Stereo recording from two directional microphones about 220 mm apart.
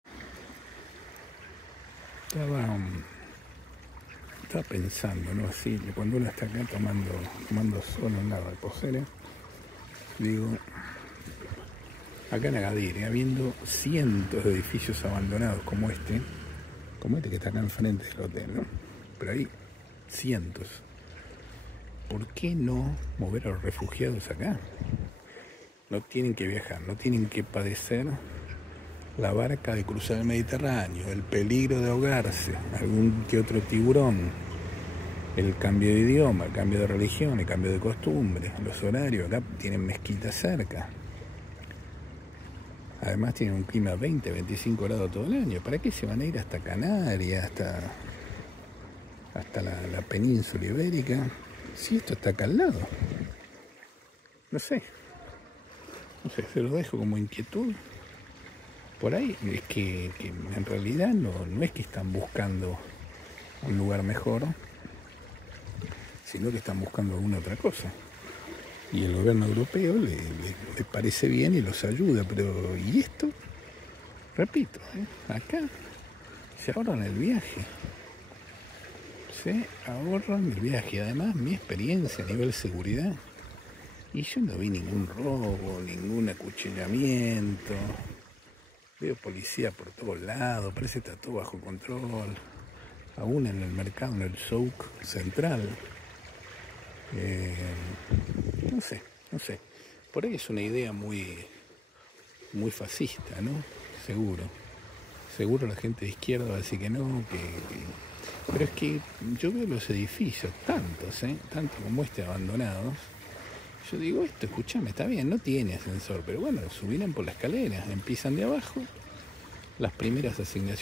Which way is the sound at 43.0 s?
10° left (ahead or behind).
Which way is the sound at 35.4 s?
10° left (ahead or behind).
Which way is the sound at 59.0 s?
5° left (ahead or behind).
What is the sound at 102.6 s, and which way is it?
Speech, 5° left (ahead or behind).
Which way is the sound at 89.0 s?
10° left (ahead or behind).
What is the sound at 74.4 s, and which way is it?
Speech, 10° left (ahead or behind).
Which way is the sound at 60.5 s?
5° left (ahead or behind).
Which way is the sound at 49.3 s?
15° left (ahead or behind).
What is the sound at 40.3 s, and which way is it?
Speech, 10° left (ahead or behind).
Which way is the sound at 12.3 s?
5° left (ahead or behind).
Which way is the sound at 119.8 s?
Centre (ahead or behind).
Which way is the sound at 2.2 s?
5° left (ahead or behind).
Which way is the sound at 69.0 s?
20° left (ahead or behind).